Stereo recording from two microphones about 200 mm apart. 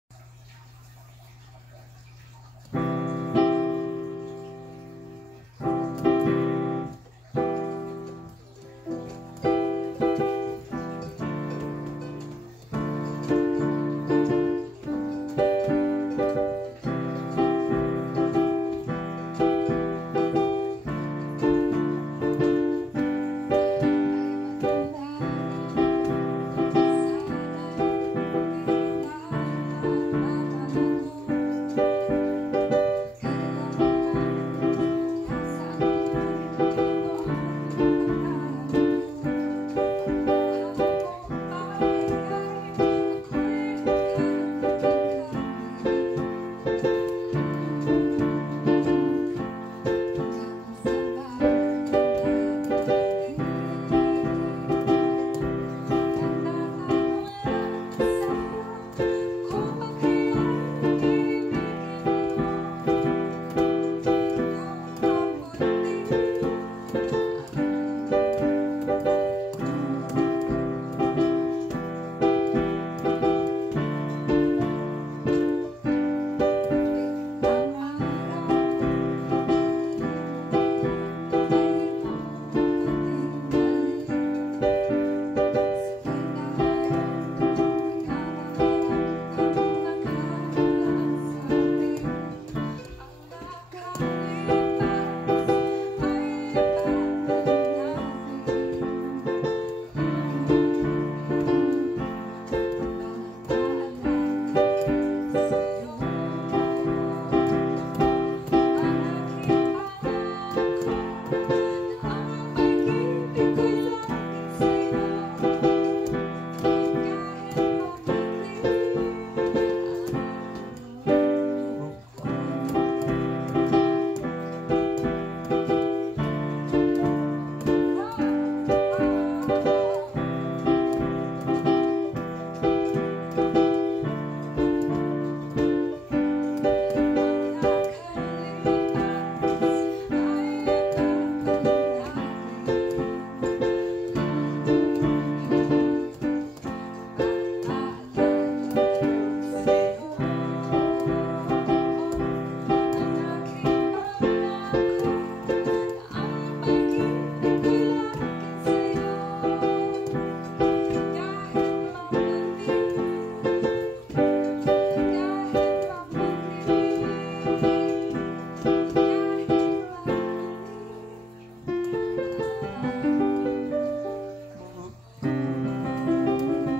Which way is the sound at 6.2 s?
Centre (ahead or behind).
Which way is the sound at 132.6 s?
25° left (ahead or behind).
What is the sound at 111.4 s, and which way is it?
Music, 5° left (ahead or behind).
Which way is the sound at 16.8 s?
5° left (ahead or behind).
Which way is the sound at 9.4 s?
25° left (ahead or behind).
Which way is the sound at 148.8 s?
20° left (ahead or behind).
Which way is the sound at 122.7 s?
20° left (ahead or behind).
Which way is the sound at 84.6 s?
20° left (ahead or behind).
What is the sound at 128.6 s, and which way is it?
Music, 20° left (ahead or behind).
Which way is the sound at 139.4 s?
25° left (ahead or behind).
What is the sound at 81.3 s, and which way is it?
Music, 25° left (ahead or behind).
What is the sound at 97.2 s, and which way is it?
Music, 25° left (ahead or behind).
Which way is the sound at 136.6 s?
25° left (ahead or behind).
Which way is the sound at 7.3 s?
25° left (ahead or behind).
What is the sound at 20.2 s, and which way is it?
Music, 25° left (ahead or behind).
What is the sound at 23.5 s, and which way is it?
Music, 25° left (ahead or behind).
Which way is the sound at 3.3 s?
20° left (ahead or behind).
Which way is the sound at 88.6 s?
25° left (ahead or behind).